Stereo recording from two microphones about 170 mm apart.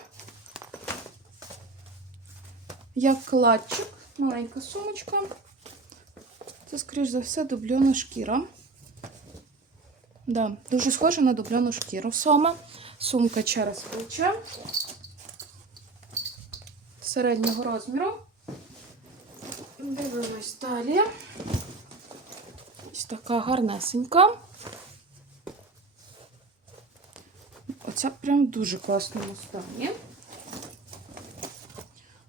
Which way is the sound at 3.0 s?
50° right (ahead or behind).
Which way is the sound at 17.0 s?
65° right (ahead or behind).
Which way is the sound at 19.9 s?
60° right (ahead or behind).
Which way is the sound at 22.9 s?
40° right (ahead or behind).